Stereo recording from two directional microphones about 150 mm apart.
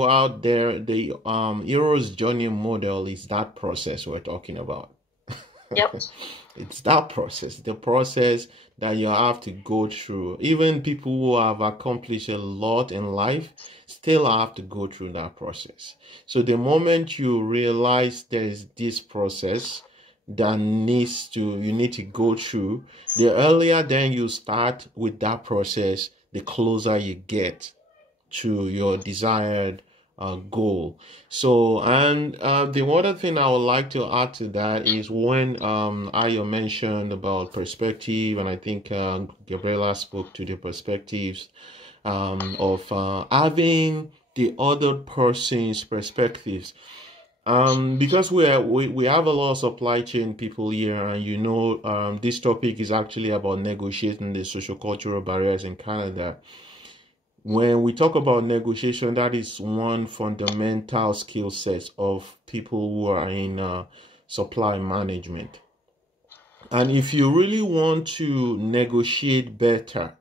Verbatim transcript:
out there, the um hero's journey model is that process we're talking about. Yep. It's that process, the process that you have to go through. Even people who have accomplished a lot in life still have to go through that process. So the moment you realize there is this process that needs to, you need to go through, the earlier then you start with that process, the closer you get to your desired uh, goal. So, and uh, the other thing I would like to add to that is when um, Ayo mentioned about perspective, and I think uh, Gabriela spoke to the perspectives um, of uh, having the other person's perspectives. Um, because we, are, we we have a lot of supply chain people here, and you know, um, this topic is actually about negotiating the socio-cultural barriers in Canada. When we talk about negotiation, that is one fundamental skill set of people who are in uh, supply management. And if you really want to negotiate better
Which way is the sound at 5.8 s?
10° left (ahead or behind).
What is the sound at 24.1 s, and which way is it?
Speech, 35° right (ahead or behind).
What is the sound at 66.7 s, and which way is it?
Speech, 35° right (ahead or behind).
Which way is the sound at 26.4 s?
45° right (ahead or behind).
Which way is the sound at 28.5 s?
55° right (ahead or behind).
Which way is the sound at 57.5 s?
30° right (ahead or behind).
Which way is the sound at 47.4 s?
40° right (ahead or behind).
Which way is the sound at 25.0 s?
55° right (ahead or behind).